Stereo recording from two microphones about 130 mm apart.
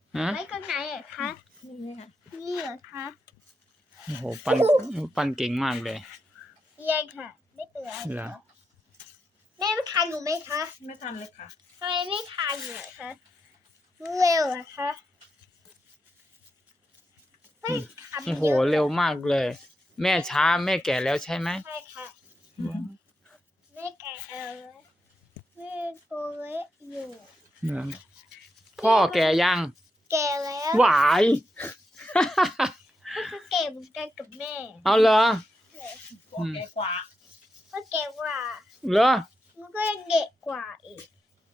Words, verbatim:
ไว้ตรงไหนอะคะนี่เลยค่ะนี่เหรอคะโอ้โหปั้นปั้นเก่งมากเลยเยี่ยมค่ะไม่เตือนเหรอแม่ไม่ทานหนูไหมคะไม่ทานเลยค่ะทำไมไม่ทานเลยคะเร็วอะคะโอ้โหเร็วมากเลยแม่ช้าแม่แก่แล้วใช่ไหมใช่ค่ะแม่แก่แล้วแม่ตัวเล็กอยู่พ่อแก่ยังแก่แล้วหวายก็แก่เหมือนกันกับแม่เอาเหรอพ่อแก่กว่าพ่อแก่กว่าเหรอมันก็ยังเด็กกว่าอีก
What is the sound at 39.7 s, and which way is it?
A child's voice, 10° right (ahead or behind).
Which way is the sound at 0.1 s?
5° right (ahead or behind).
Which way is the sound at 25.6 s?
10° right (ahead or behind).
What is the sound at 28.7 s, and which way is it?
Speech, centre (ahead or behind).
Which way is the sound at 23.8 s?
20° right (ahead or behind).